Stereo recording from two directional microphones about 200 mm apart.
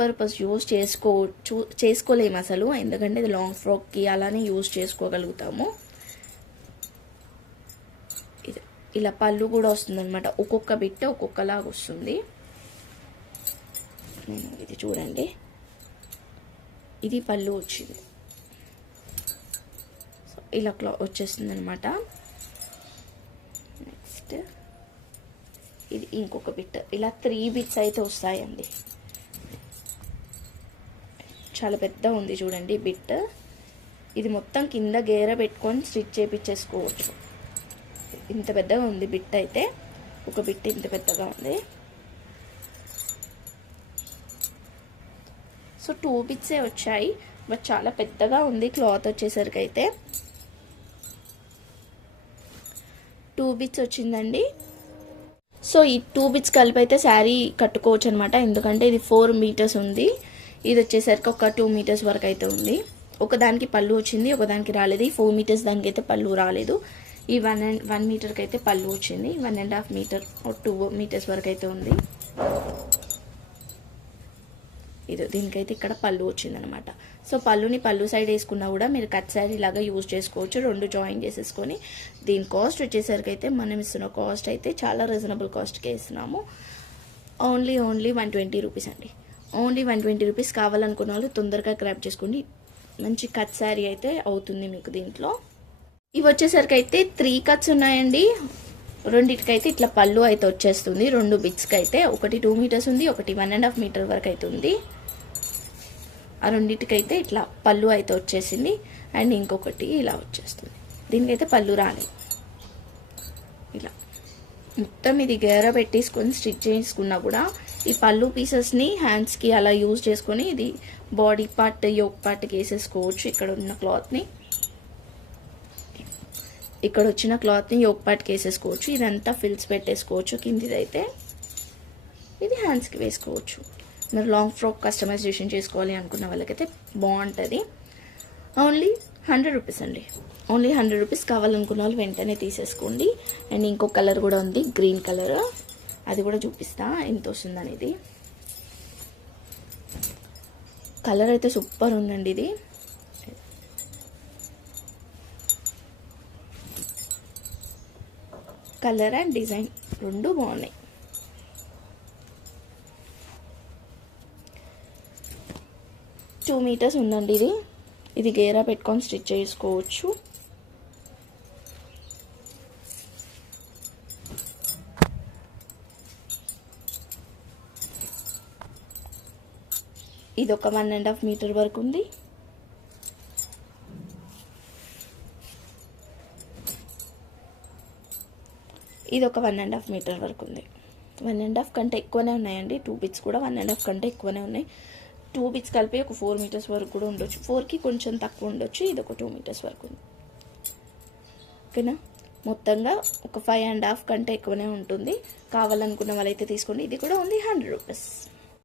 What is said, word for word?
Purpose use చేసుకో చూ చేసుకోలేము అసలు, ఎందుకంటే ఇది లాంగ్ ఫ్రాక్కి అలానే యూజ్ చేసుకోగలుగుతాము. ఇది ఇలా పళ్ళు కూడా వస్తుంది అనమాట, ఒక్కొక్క బిట్ ఒక్కొక్కలాగా వస్తుంది. ఇది చూడండి, ఇది పళ్ళు వచ్చింది. సో ఇలా క్లా వచ్చేస్తుంది అనమాట. నెక్స్ట్ ఇది ఇంకొక బిట్, ఇలా త్రీ బిట్స్ అయితే వస్తాయండి. చాలా పెద్ద ఉంది చూడండి బిట్. ఇది మొత్తం కింద గేర పెట్టుకొని స్టిచ్ చేయించేసుకోవచ్చు. ఇంత పెద్దగా ఉంది బిట్ అయితే, ఒక బిట్ ఇంత పెద్దగా ఉంది. సో టూ బిట్సే వచ్చాయి, బట్ చాలా పెద్దగా ఉంది క్లాత్ వచ్చేసరికి. అయితే టూ బిట్స్ వచ్చిందండి. సో ఈ టూ బిట్స్ కలిపి అయితే శారీ కట్టుకోవచ్చు అనమాట, ఎందుకంటే ఇది ఫోర్ మీటర్స్ ఉంది, ఇది వచ్చేసరికి ఒక టూ మీటర్స్ వరకు అయితే ఉంది. ఒకదానికి పళ్ళు వచ్చింది, ఒకదానికి రాలేదు. ఈ ఫోర్ మీటర్స్ దానికి అయితే పళ్ళు రాలేదు. ఈ వన్ అండ్ వన్ మీటర్కి అయితే పళ్ళు వచ్చింది. One and half metre two metres వరకు అయితే ఉంది. ఇది దీనికైతే ఇక్కడ పళ్ళు వచ్చిందనమాట. సో పళ్ళుని పళ్ళు సైడ్ వేసుకున్నా కూడా మీరు కట్ శారీ లాగా యూజ్ చేసుకోవచ్చు, రెండు జాయిన్ చేసేసుకొని. దీని కాస్ట్ వచ్చేసరికి అయితే మనం ఇస్తున్న కాస్ట్ అయితే చాలా రీజనబుల్ కాస్ట్కే ఇస్తున్నాము. Only only one twenty rupees అండి. ఓన్లీ వన్ ట్వంటీ రూపీస్ కావాలనుకున్న వాళ్ళు తొందరగా గ్రాబ్ చేసుకోండి. మంచి కట్ శారీ అయితే అవుతుంది మీకు దీంట్లో. ఇవి వచ్చేసరికి అయితే త్రీ కట్స్ ఉన్నాయండి. రెండింటికైతే ఇట్లా పళ్ళు అయితే వచ్చేస్తుంది, రెండు బిట్స్కి అయితే. ఒకటి టూ మీటర్స్ ఉంది, ఒకటి వన్ అండ్ హాఫ్ మీటర్ వరకు అయితే ఉంది. ఆ రెండింటికైతే ఇట్లా పళ్ళు అయితే వచ్చేసింది, అండ్ ఇంకొకటి ఇలా వచ్చేస్తుంది. దీనికైతే పళ్ళు రాలేదు. ఇలా మొత్తం ఇది గేర పెట్టేసుకొని స్టిచ్ చేసుకున్నా కూడా ఈ పళ్ళు పీసెస్ని హ్యాండ్స్కి అలా యూజ్ చేసుకొని ఇది బాడీ పార్ట్ యోక్ పార్ట్కి వేసేసుకోవచ్చు. ఇక్కడ ఉన్న క్లాత్ని ఇక్కడ వచ్చిన క్లాత్ని యోక్ పార్ట్కి వేసేసుకోవచ్చు. ఇదంతా ఫిల్స్ పెట్టేసుకోవచ్చు. కిందిదైతే ఇది హ్యాండ్స్కి వేసుకోవచ్చు. మీరు లాంగ్ ఫ్రాక్ కస్టమైజేషన్ చేసుకోవాలి అనుకున్న వాళ్ళకైతే బాగుంటుంది. ఓన్లీ హండ్రెడ్ రూపీస్ అండి. ఓన్లీ హండ్రెడ్ రూపీస్ కావాలనుకున్న వాళ్ళు వెంటనే తీసేసుకోండి. అండ్ ఇంకో కలర్ కూడా ఉంది, గ్రీన్ కలర్, అది కూడా చూపిస్తా ఎంత వస్తుంది అనేది. కలర్ అయితే సూపర్ ఉందండి. ఇది కలర్ అండ్ డిజైన్ రెండు బాగున్నాయి. టూ మీటర్స్ ఉందండి ఇది. ఇది గేరా పెట్టుకొని స్టిచ్ చేసుకోవచ్చు. ఇది ఒక వన్ అండ్ హాఫ్ మీటర్ వరకు ఉంది. ఇది ఒక వన్ అండ్ హాఫ్ మీటర్ వరకు ఉంది. వన్ అండ్ హాఫ్ కంటే ఎక్కువనే ఉన్నాయండి. టూ బిట్స్ కూడా వన్ అండ్ హాఫ్ కంటే ఎక్కువనే ఉన్నాయి. టూ బిట్స్ కలిపి ఒక ఫోర్ మీటర్స్ వరకు కూడా ఉండొచ్చు. ఫోర్కి కొంచెం తక్కువ ఉండొచ్చు. ఇది ఒక టూ మీటర్స్ వరకు ఉంది. ఓకేనా, మొత్తంగా ఒక ఫైవ్ అండ్ హాఫ్ కంటే ఎక్కువనే ఉంటుంది. కావాలనుకున్న వాళ్ళైతే తీసుకోండి. ఇది కూడా ఉంది హండ్రెడ్ రూపీస్.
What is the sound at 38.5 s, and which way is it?
Speech, 40° left (ahead or behind).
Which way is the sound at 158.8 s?
35° left (ahead or behind).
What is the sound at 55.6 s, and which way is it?
A woman's voice, 30° left (ahead or behind).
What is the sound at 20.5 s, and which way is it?
Speech, 40° left (ahead or behind).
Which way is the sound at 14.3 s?
35° left (ahead or behind).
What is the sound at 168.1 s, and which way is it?
Speech, 30° left (ahead or behind).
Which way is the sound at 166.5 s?
35° left (ahead or behind).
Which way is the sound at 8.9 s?
40° left (ahead or behind).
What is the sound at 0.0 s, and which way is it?
Speech, 45° left (ahead or behind).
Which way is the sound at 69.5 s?
45° left (ahead or behind).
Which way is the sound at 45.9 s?
45° left (ahead or behind).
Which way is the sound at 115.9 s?
45° left (ahead or behind).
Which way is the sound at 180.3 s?
40° left (ahead or behind).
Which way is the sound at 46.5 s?
40° left (ahead or behind).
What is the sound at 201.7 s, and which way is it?
Speech, 35° left (ahead or behind).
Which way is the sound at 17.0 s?
30° left (ahead or behind).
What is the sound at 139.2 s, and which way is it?
A woman's voice, 40° left (ahead or behind).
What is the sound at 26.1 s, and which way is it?
Speech, 40° left (ahead or behind).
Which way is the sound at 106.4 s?
45° left (ahead or behind).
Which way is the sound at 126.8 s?
40° left (ahead or behind).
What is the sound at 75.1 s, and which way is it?
A woman's voice, 40° left (ahead or behind).